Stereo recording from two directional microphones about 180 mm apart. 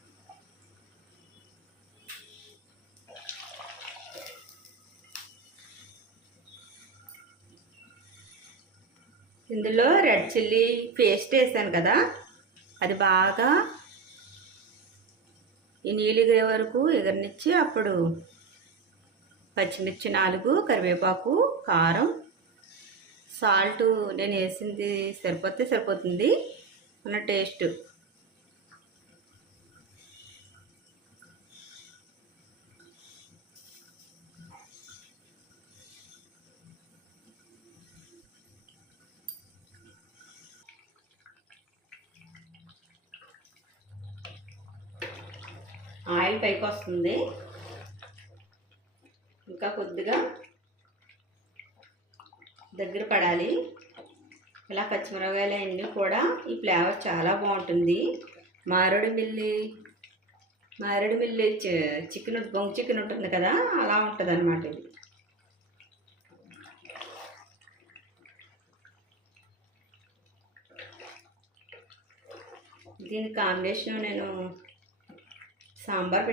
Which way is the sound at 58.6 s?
50° right (ahead or behind).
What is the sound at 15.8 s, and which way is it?
A woman's voice, 70° right (ahead or behind).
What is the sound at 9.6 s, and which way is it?
A woman's voice, 50° right (ahead or behind).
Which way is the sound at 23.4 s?
70° right (ahead or behind).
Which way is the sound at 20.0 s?
70° right (ahead or behind).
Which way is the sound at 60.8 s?
50° right (ahead or behind).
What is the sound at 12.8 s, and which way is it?
A woman's voice, 70° right (ahead or behind).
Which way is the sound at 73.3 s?
50° right (ahead or behind).